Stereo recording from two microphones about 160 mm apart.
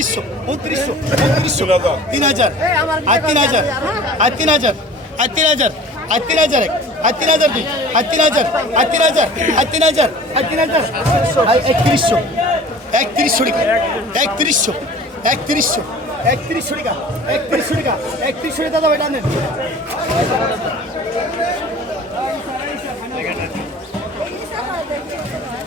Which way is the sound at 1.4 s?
45° right (ahead or behind).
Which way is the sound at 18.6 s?
80° right.